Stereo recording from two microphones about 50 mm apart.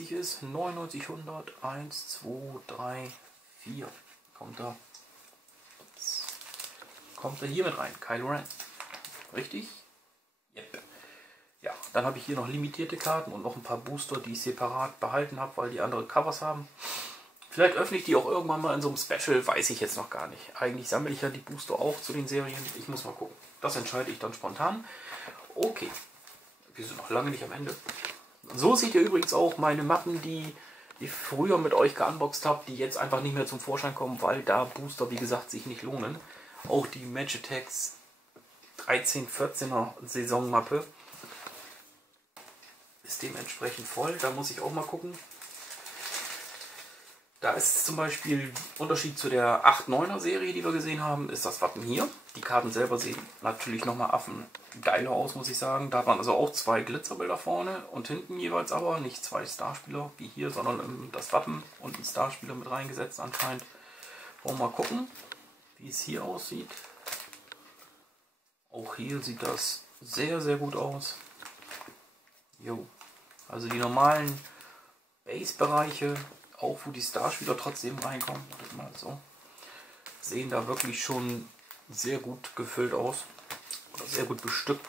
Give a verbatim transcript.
ist neunundneunzig, hundert, eins, zwei, drei, vier. Kommt da. Ups. Kommt er hier mit rein. Kylo Ren. Richtig? Yep. Ja, dann habe ich hier noch limitierte Karten und noch ein paar Booster, die ich separat behalten habe, weil die andere Covers haben. Vielleicht öffne ich die auch irgendwann mal in so einem Special, weiß ich jetzt noch gar nicht. Eigentlich sammle ich ja die Booster auch zu den Serien. Ich muss mal gucken. Das entscheide ich dann spontan. Okay. Wir sind noch lange nicht am Ende. So seht ihr übrigens auch meine Mappen, die ich früher mit euch geunboxed habe, die jetzt einfach nicht mehr zum Vorschein kommen, weil da Booster, wie gesagt, sich nicht lohnen. Auch die Magitex dreizehn vierzehner Saisonmappe ist dementsprechend voll. Da muss ich auch mal gucken. Da ist zum Beispiel Unterschied zu der acht neuner Serie, die wir gesehen haben, ist das Wappen hier. Die Karten selber sehen natürlich nochmal Affen geiler aus, muss ich sagen. Da waren also auch zwei Glitzerbilder vorne und hinten jeweils aber nicht zwei Starspieler wie hier, sondern das Wappen und ein Starspieler mit reingesetzt anscheinend. Wollen wir mal gucken, wie es hier aussieht. Auch hier sieht das sehr, sehr gut aus. Jo. Also die normalen Base-Bereiche, auch wo die Starspieler trotzdem reinkommen, mal so, sehen da wirklich schon sehr gut gefüllt aus. Oder sehr gut bestückt.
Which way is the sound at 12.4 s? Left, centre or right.
Right.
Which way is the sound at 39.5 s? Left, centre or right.
Right.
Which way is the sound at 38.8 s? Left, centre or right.
Centre.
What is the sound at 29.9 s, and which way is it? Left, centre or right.
Speech, right.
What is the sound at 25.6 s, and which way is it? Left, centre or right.
Speech, right.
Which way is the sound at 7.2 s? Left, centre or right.
Centre.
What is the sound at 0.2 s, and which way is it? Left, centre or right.
Speech, centre.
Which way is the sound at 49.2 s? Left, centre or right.
Centre.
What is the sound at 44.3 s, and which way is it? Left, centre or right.
Speech, centre.